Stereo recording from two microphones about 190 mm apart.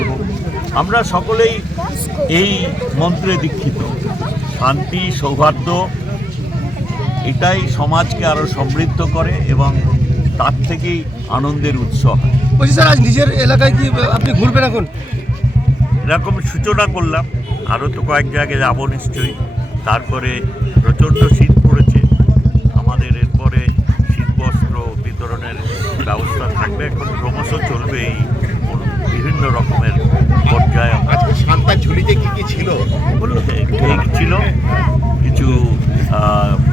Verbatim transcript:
আমরা সকলেই এই মন্ত্রে দীক্ষিত, শান্তি সৌহার্দ্য এটাই সমাজকে আরো সমৃদ্ধ করে এবং তার থেকেই আনন্দের উৎস হয়। বলছি স্যার, আজ নিজের এলাকায় কি আপনি ঘুরবেন এখন? এরকম সূচনা করলাম, আরও তো কয়েক জায়গায় যাবো নিশ্চয়ই। তারপরে প্রচণ্ড শীত পড়েছে, আমাদের এরপরে শীতবস্ত্র বিতরণের ব্যবস্থা থাকবে। এখন ক্রমশ চলবে এই বিভিন্ন রকমের পর্যায়ে। আজকে সান্তার ঝুলিতে কী কী ছিল? কেক ছিল, কিছু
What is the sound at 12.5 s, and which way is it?
A man's voice, 5° right (ahead or behind).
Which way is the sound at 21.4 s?
5° left (ahead or behind).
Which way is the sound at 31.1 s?
45° left (ahead or behind).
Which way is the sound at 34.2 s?
5° left (ahead or behind).